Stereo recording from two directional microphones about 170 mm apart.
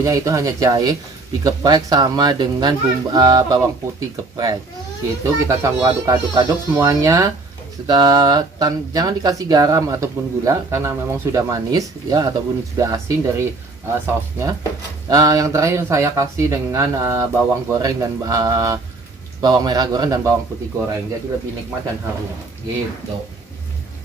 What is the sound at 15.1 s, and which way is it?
Speech, 20° right (ahead or behind).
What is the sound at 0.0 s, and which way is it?
Speech, 20° right (ahead or behind).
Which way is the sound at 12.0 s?
20° right (ahead or behind).